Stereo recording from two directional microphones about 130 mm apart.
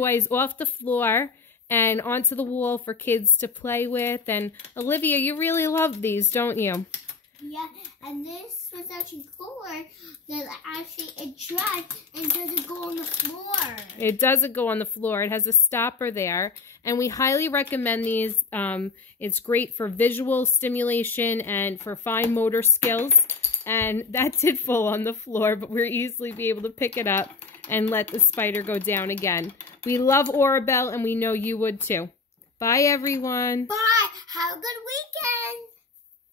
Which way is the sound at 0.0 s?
20° left (ahead or behind).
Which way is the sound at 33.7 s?
25° right (ahead or behind).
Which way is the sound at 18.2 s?
15° left (ahead or behind).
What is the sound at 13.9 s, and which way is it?
A woman's voice, 20° left (ahead or behind).